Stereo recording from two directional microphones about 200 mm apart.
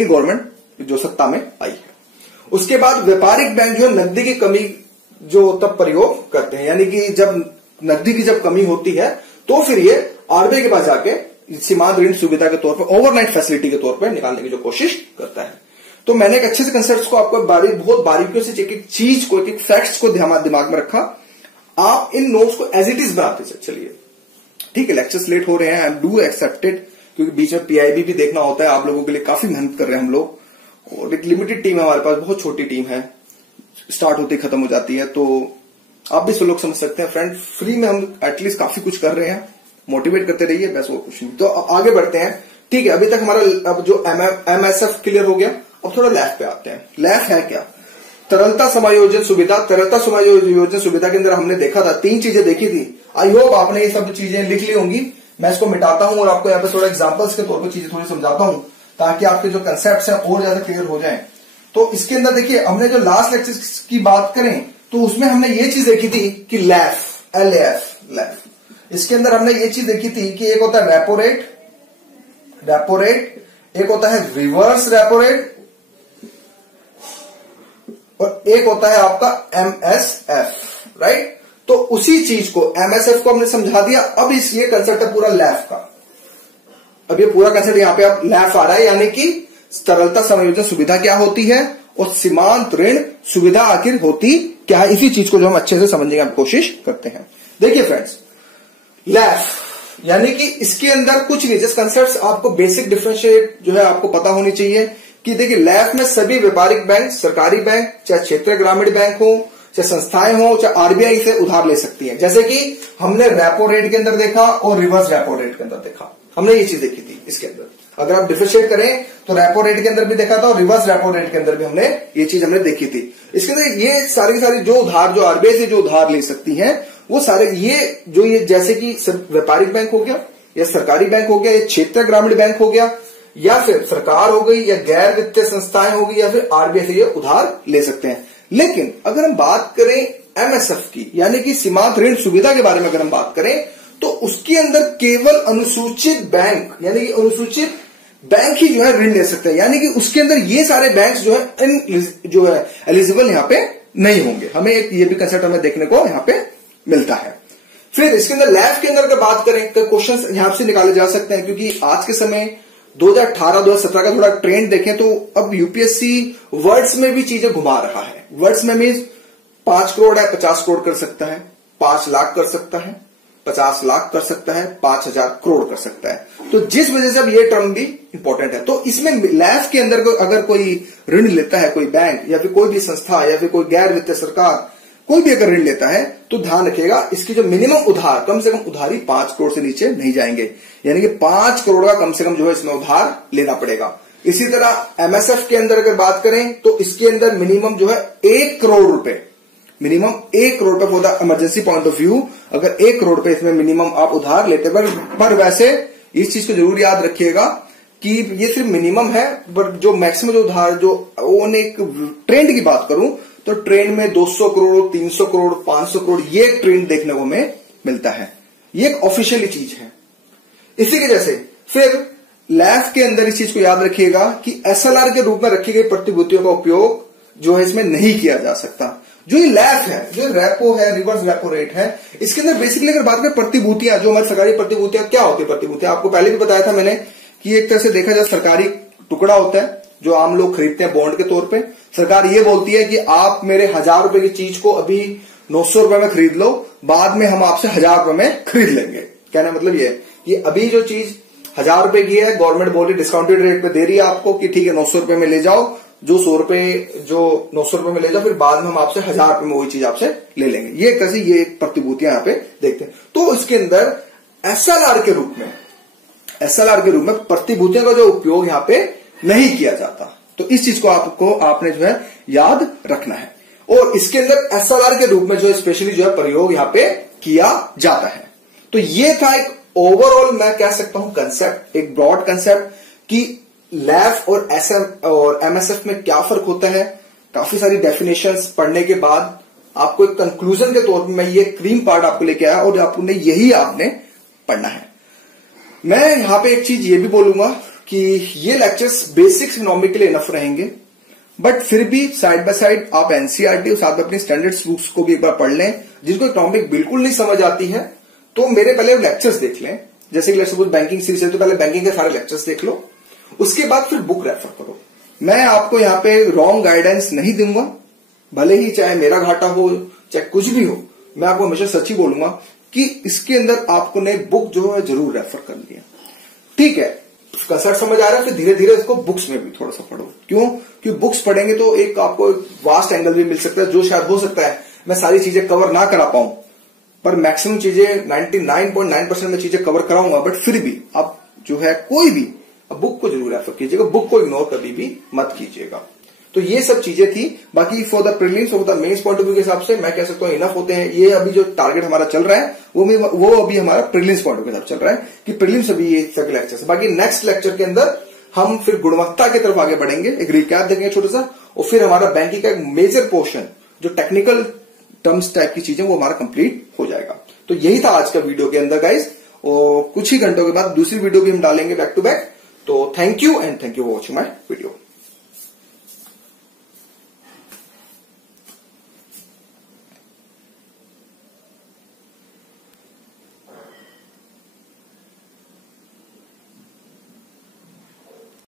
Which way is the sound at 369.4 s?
45° left (ahead or behind).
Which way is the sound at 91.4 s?
45° left (ahead or behind).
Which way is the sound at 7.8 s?
50° left (ahead or behind).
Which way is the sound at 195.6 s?
25° left (ahead or behind).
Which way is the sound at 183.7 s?
35° left (ahead or behind).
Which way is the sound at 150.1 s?
45° left (ahead or behind).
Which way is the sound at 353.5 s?
45° left (ahead or behind).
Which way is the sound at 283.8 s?
30° left (ahead or behind).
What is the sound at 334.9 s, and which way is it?
Speech, 30° left (ahead or behind).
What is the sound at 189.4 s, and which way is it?
Speech, 45° left (ahead or behind).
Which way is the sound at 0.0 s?
40° left (ahead or behind).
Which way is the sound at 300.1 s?
35° left (ahead or behind).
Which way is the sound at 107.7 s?
30° left (ahead or behind).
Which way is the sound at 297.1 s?
40° left (ahead or behind).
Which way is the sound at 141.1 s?
30° left (ahead or behind).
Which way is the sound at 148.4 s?
45° left (ahead or behind).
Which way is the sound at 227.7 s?
35° left (ahead or behind).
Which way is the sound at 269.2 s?
35° left (ahead or behind).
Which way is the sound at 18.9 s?
40° left (ahead or behind).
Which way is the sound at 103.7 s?
45° left (ahead or behind).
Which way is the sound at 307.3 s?
30° left (ahead or behind).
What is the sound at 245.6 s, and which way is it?
A man's voice, 40° left (ahead or behind).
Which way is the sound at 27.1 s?
35° left (ahead or behind).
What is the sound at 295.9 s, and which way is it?
Speech, 40° left (ahead or behind).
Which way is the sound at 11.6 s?
40° left (ahead or behind).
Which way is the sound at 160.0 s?
35° left (ahead or behind).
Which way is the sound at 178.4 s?
35° left (ahead or behind).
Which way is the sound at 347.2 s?
45° left (ahead or behind).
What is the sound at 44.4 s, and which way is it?
A man's voice, 30° left (ahead or behind).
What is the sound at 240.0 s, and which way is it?
A man's voice, 35° left (ahead or behind).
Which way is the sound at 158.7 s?
30° left (ahead or behind).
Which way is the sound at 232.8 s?
45° left (ahead or behind).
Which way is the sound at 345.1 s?
35° left (ahead or behind).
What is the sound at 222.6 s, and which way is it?
Speech, 45° left (ahead or behind).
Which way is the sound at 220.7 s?
30° left (ahead or behind).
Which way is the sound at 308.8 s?
35° left (ahead or behind).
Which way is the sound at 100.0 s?
35° left (ahead or behind).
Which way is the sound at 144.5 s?
40° left (ahead or behind).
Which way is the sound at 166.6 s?
35° left (ahead or behind).